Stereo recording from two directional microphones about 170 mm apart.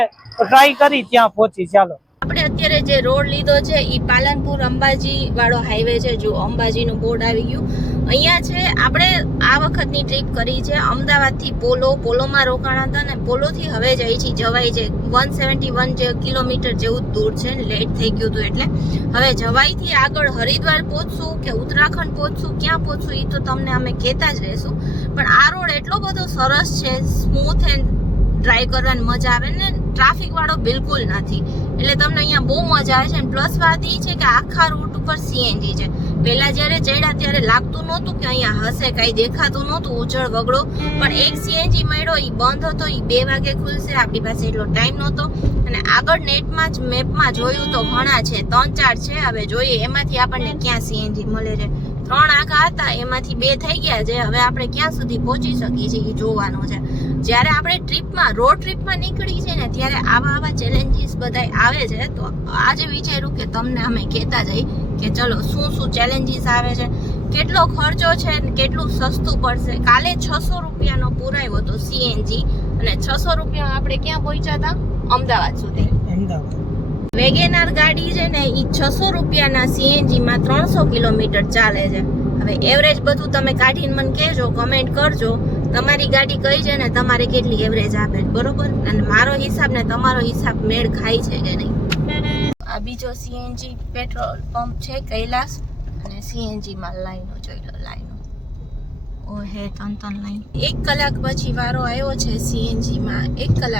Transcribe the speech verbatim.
Try કરી ત્યાં પહોંચી. ચાલો આપણે અત્યારે જે રોડ લીધો છે એ પાલનપુર અંબાજી વાળો હાઈવે છે. જો અંબાજીનું બોર્ડ આવી ગયું અહીંયા છે. આપણે આ વખતની ટ્રીપ કરી છે અમદાવાદથી પોલો. પોલોમાં રોકાણા હતા ને પોલોથી હવે જાય છે જવાય છે. વન સેવન્ટી વન જે કિલોમીટર જેવું દૂર છે, લેટ થઈ ગયું હતું એટલે હવે જવાઈથી આગળ હરિદ્વાર પહોંચશું કે ઉત્તરાખંડ પહોંચશું, ક્યાં પહોંચશું એ તો તમને અમે કહેતા જ રહેશું. પણ આ રોડ એટલો બધો સરસ છે, સ્મૂથ એન્ડ ડ્રાઈવ કરવાની મજા આવે ને, ટ્રાફિક વાળો બિલકુલ નથી. એટલે તમને અહીંયા બહુ મજા આવે છે. પ્લસ વાત એ છે કે આખા રૂટ ઉપર સીએનજી છે. પહેલા જ્યારે ચડ્યા ત્યારે લાગતું નહોતું કે અહીંયા હશે, કાંઈ દેખાતું નહોતું ઉજળ વગડો. પણ એક સીએનજી મળ્યો, એ બંધ હતો, એ બે વાગે ખુલશે. આપણી પાસે એટલો ટાઈમ નહોતો અને આગળ નેટમાં જ મેપમાં જોયું તો ઘણા છે, ત્રણ ચાર છે. હવે જોઈએ એમાંથી આપણને ક્યાં સીએનજી મળે છે. ત્રણ આંખા હતા એમાંથી બે થઈ ગયા છે. હવે આપણે ક્યાં સુધી પહોંચી શકીએ છીએ એ જોવાનું છે. જ્યારે આપણે ટ્રીપમાં રોડ ટ્રીપમાં નીકળી છે ને ત્યારે આવા આવા ચેલેન્જીસ બધા આવે છે. તો આજે વિચાર્યું કે તમને અમે કહેતા જઈ કે ચલો શું શું ચેલેન્જીસ આવે છે, કેટલો ખર્ચો છે, કેટલું સસ્તું પડશે. કાલે છસો રૂપિયાનો પુરાયો હતો સીએનજી અને છસો રૂપિયા આપણે ક્યાં પહોંચ્યા હતા? અમદાવાદ સુધી. અમદાવાદ વેગેનાર ગાડી છે ને એ છસો રૂપિયાના સીએનજીમાં ત્રણસો કિલોમીટર ચાલે છે. હવે એવરેજ બધું તમે કાઢીને મને કહેજો, કમેન્ટ કરજો તમારી ગાડી કઈ છે ને તમારે કેટલી એવરેજ આપે, બરોબર? અને મારો હિસાબ ને તમારો હિસાબ મેળ ખાય છે કે નહીં. આ બીજો સીએનજી પેટ્રોલ પંપ છે કૈલાસ અને સીએનજી માં લાઈનો જોઈ લો, લાઈનો ઓ હે તન તન લાઈન. એક કલાક પછી વારો આવ્યો છે સીએનજી માં. એક કલાક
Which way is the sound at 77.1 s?
10° left (ahead or behind).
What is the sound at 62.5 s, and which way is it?
Speech, 20° left (ahead or behind).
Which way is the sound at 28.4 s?
20° left (ahead or behind).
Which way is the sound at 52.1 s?
20° left (ahead or behind).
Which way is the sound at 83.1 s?
15° left (ahead or behind).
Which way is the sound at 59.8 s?
15° left (ahead or behind).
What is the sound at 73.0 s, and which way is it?
Speech, 15° left (ahead or behind).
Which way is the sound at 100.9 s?
10° left (ahead or behind).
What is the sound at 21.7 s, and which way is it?
Speech, 15° left (ahead or behind).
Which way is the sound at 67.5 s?
20° left (ahead or behind).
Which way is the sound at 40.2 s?
15° left (ahead or behind).